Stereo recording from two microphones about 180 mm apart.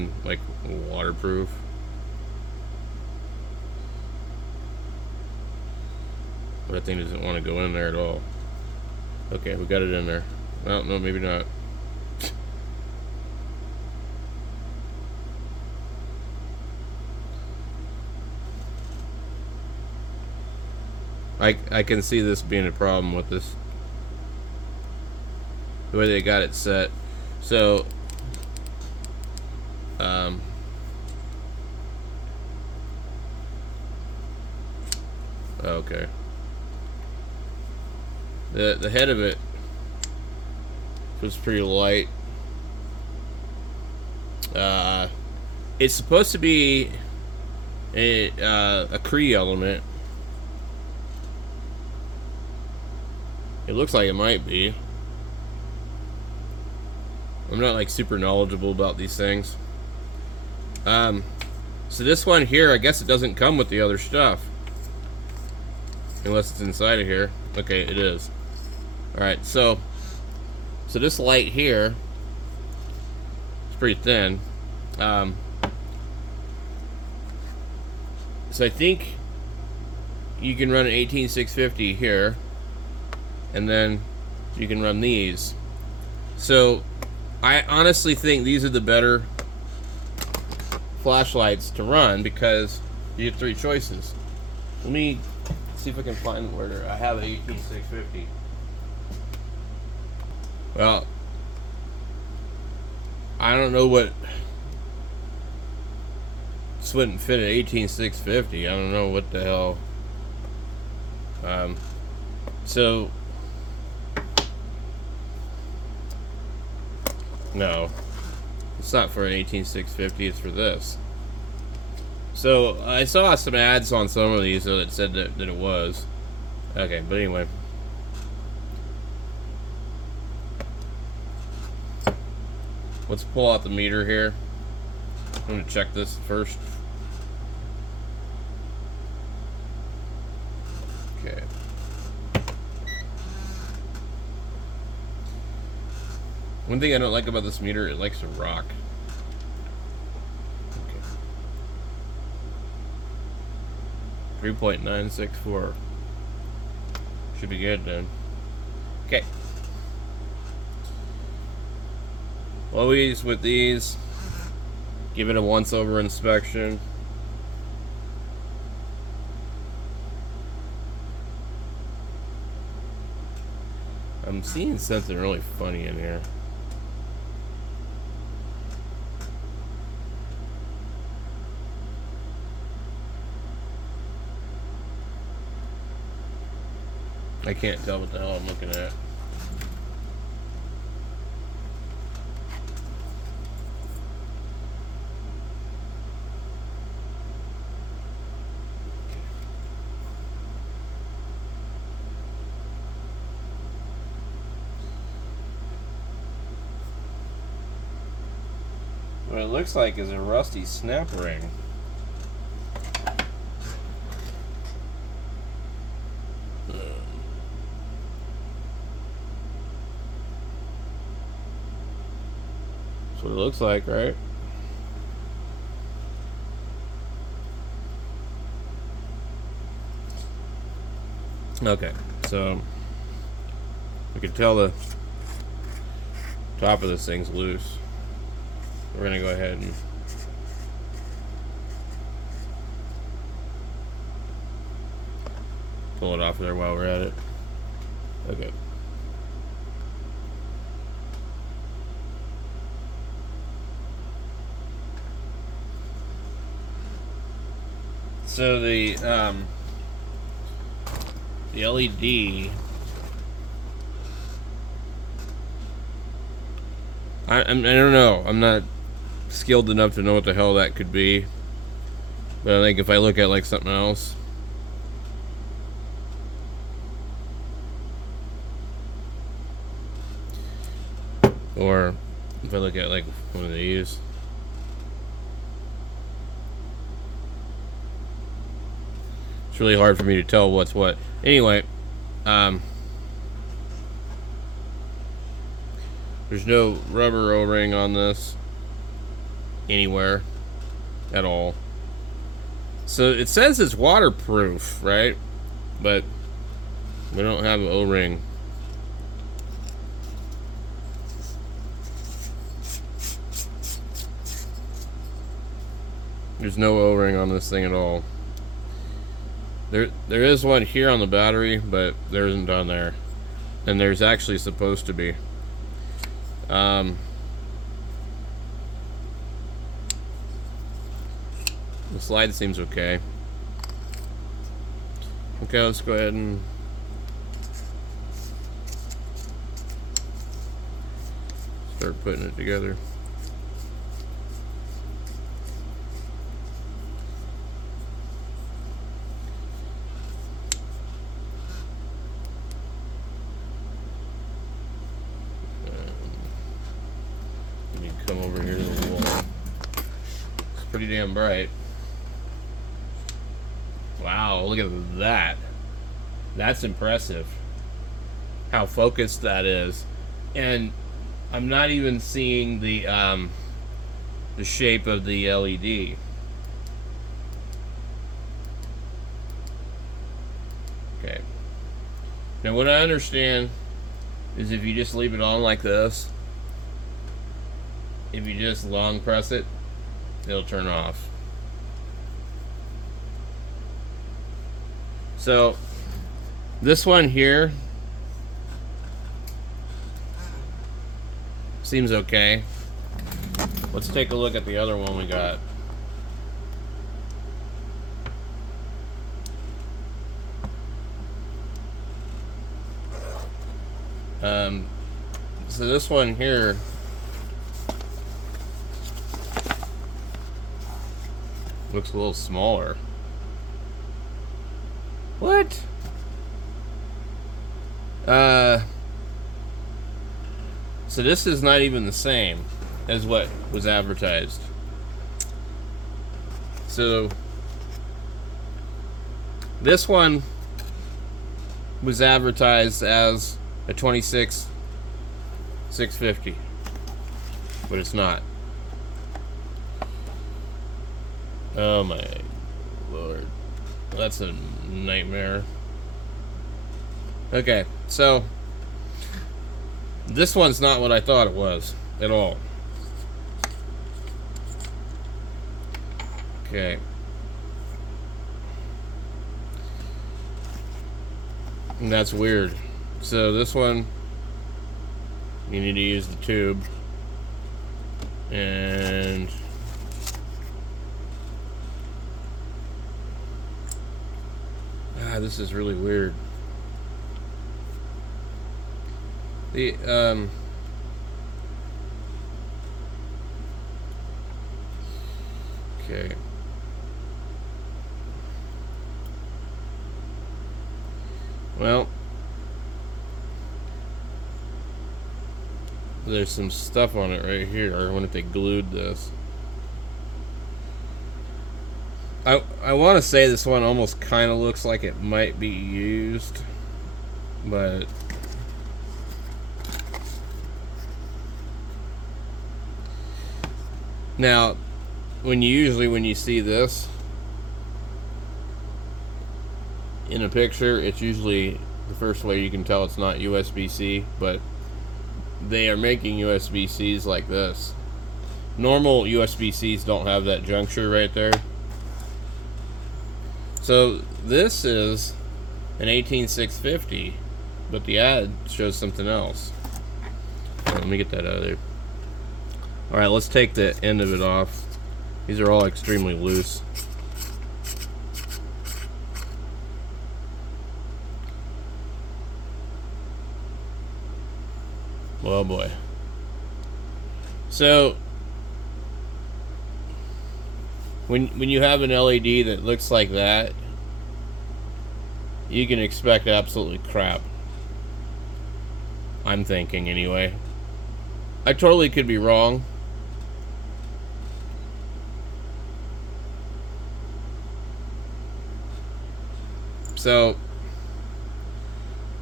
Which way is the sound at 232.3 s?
55° right (ahead or behind).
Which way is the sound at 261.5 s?
55° right (ahead or behind).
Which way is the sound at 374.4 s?
70° right (ahead or behind).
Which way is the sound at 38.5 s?
75° right (ahead or behind).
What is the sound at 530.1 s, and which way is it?
Speech, 45° right (ahead or behind).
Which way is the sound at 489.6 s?
65° right (ahead or behind).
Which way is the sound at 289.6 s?
75° right (ahead or behind).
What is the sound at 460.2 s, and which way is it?
Speech, 65° right (ahead or behind).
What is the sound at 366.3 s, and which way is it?
Speech, 65° right (ahead or behind).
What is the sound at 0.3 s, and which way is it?
Speech, 75° right (ahead or behind).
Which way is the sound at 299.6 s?
75° right (ahead or behind).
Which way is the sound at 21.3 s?
70° right (ahead or behind).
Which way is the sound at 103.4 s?
55° right (ahead or behind).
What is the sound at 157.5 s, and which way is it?
Speech, 70° right (ahead or behind).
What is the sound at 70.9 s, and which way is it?
Speech, 50° right (ahead or behind).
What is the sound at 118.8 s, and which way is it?
Speech, 65° right (ahead or behind).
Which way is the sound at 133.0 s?
70° right (ahead or behind).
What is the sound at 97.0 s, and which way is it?
Speech, 35° right (ahead or behind).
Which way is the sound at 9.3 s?
55° right (ahead or behind).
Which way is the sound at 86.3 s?
80° right.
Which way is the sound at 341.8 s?
75° right (ahead or behind).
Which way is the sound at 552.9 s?
70° right (ahead or behind).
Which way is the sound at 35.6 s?
70° right (ahead or behind).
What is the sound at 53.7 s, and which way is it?
Speech, 60° right (ahead or behind).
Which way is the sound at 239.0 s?
65° right (ahead or behind).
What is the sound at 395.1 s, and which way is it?
Speech, 70° right (ahead or behind).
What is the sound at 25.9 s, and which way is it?
Speech, 70° right (ahead or behind).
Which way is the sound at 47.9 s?
75° right (ahead or behind).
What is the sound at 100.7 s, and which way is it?
Speech, 65° right (ahead or behind).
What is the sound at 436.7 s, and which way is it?
Speech, 70° right (ahead or behind).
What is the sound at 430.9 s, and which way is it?
Speech, 60° right (ahead or behind).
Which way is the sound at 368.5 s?
70° right (ahead or behind).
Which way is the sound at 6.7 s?
75° right (ahead or behind).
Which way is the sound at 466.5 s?
70° right (ahead or behind).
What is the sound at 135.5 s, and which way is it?
Speech, 75° right (ahead or behind).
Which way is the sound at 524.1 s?
70° right (ahead or behind).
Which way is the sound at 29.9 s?
70° right (ahead or behind).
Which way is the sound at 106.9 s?
60° right (ahead or behind).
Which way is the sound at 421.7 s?
60° right (ahead or behind).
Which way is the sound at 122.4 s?
55° right (ahead or behind).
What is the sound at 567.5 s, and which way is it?
Speech, 55° right (ahead or behind).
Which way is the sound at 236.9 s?
65° right (ahead or behind).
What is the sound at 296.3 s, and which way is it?
Speech, 60° right (ahead or behind).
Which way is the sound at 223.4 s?
35° right (ahead or behind).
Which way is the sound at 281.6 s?
80° right.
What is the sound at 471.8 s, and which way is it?
Speech, 60° right (ahead or behind).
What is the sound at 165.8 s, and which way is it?
Speech, 70° right (ahead or behind).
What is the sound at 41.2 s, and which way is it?
Speech, 50° right (ahead or behind).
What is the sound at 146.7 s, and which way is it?
Speech, 75° right (ahead or behind).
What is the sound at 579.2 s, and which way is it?
Speech, 55° right (ahead or behind).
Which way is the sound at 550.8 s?
70° right (ahead or behind).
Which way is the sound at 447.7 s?
60° right (ahead or behind).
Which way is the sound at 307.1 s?
65° right (ahead or behind).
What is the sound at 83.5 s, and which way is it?
Speech, 70° right (ahead or behind).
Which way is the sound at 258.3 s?
70° right (ahead or behind).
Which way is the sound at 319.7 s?
70° right (ahead or behind).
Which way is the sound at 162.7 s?
75° right (ahead or behind).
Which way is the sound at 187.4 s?
75° right (ahead or behind).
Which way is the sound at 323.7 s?
75° right (ahead or behind).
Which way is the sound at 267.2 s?
70° right (ahead or behind).